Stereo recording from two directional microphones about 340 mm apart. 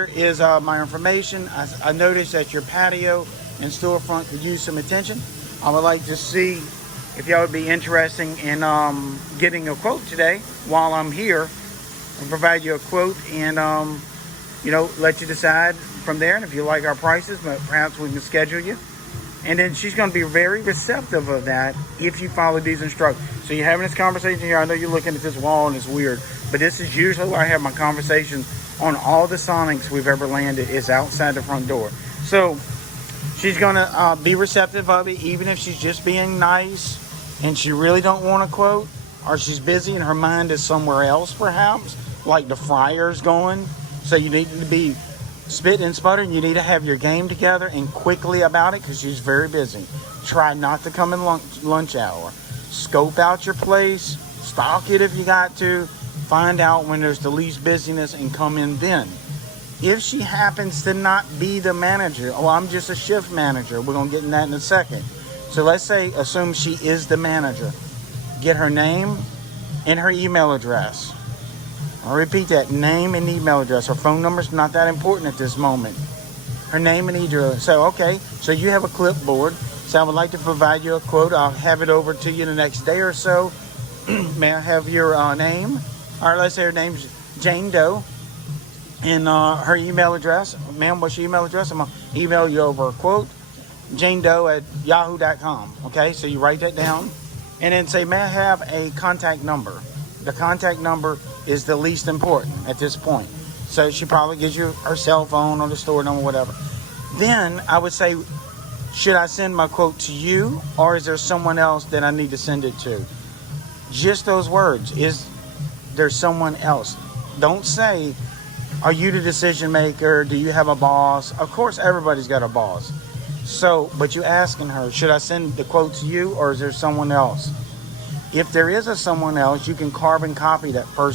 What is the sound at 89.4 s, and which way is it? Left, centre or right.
Speech, centre.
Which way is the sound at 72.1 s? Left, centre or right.
Centre.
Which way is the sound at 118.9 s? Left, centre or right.
Centre.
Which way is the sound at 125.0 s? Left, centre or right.
Right.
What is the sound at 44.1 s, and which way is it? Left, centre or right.
Speech, centre.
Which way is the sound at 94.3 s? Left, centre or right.
Right.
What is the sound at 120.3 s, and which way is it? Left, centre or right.
Speech, centre.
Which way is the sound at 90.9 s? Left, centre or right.
Right.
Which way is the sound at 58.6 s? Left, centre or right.
Centre.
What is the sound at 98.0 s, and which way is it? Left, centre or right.
Speech, centre.